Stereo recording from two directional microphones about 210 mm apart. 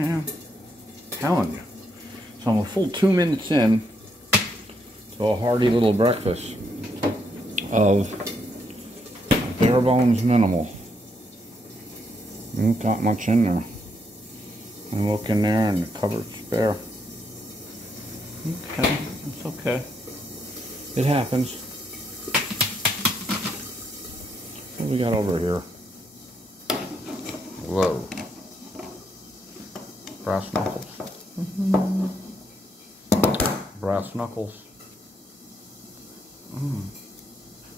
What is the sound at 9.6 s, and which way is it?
Speech, 30° right (ahead or behind).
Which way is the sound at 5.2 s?
25° right (ahead or behind).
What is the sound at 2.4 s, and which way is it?
Speech, 20° right (ahead or behind).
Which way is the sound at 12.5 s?
35° right (ahead or behind).